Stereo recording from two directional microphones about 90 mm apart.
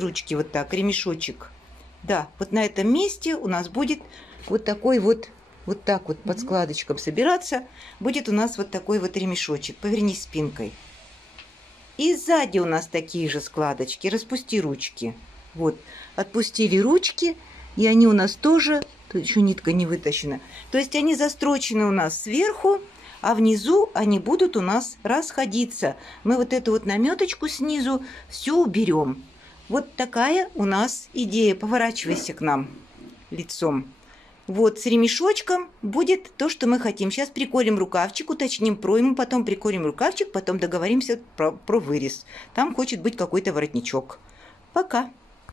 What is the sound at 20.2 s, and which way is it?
Speech, 15° right (ahead or behind).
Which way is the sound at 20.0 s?
35° right (ahead or behind).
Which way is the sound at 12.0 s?
Centre (ahead or behind).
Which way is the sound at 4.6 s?
40° right (ahead or behind).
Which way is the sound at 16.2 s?
45° right (ahead or behind).